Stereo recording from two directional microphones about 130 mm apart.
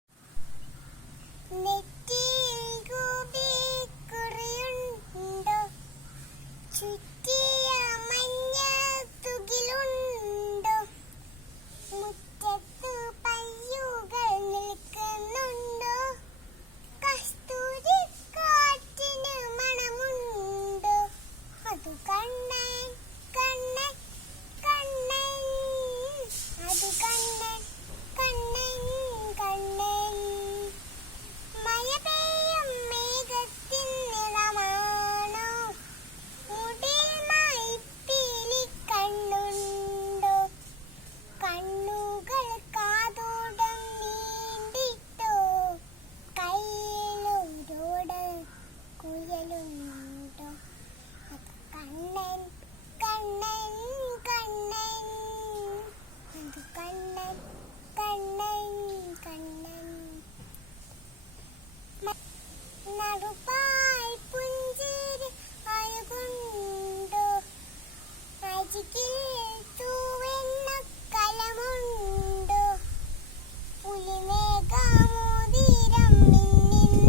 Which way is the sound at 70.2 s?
5° right (ahead or behind).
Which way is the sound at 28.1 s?
15° right (ahead or behind).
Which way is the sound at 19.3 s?
20° right (ahead or behind).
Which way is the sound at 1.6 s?
20° right (ahead or behind).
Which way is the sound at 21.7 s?
15° right (ahead or behind).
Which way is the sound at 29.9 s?
10° right (ahead or behind).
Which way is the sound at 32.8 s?
15° right (ahead or behind).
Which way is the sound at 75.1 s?
10° right (ahead or behind).